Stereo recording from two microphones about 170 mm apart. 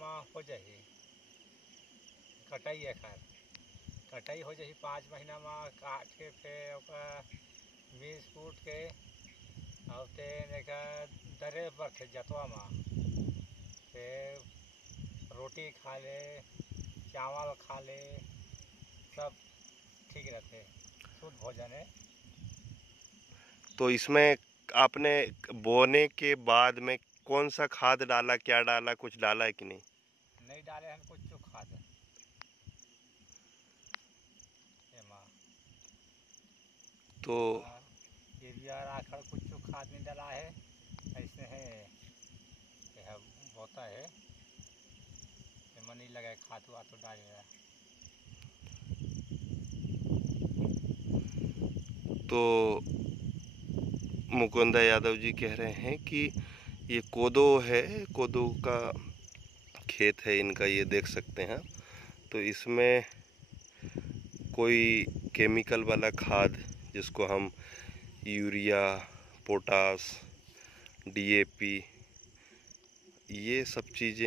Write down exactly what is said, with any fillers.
हो जाही कटाई एकर कटाई हो जाही पाँच महीना में काट के फिर बीज कूट के और दरे पर थे जतवा में फिर रोटी खा ले चावल खा ले सब ठीक रहते शुद्ध भोजन है। तो इसमें आपने बोने के बाद में कौन सा खाद डाला, क्या डाला, कुछ डाला है कि नहीं? नहीं डाले हैं कुछ जो खाद है। तो यूरिया आखिर कुछ जो खाद नहीं डाला है, ऐसे है यह होता है मन नहीं लगा खाद हुआ तो डाल गया। तो मुकुंदा यादव जी कह रहे हैं कि ये कोदो है, कोदो का खेत है इनका, ये देख सकते हैं। तो इसमें कोई केमिकल वाला खाद जिसको हम urea, potash, D A P, ये सब चीज़ें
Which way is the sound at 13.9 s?
10° left (ahead or behind).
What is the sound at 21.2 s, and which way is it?
Speech, 15° left (ahead or behind).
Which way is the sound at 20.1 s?
20° left (ahead or behind).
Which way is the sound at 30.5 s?
5° right (ahead or behind).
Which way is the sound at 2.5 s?
5° left (ahead or behind).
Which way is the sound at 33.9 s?
60° left (ahead or behind).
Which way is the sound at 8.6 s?
Centre (ahead or behind).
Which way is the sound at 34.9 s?
5° right (ahead or behind).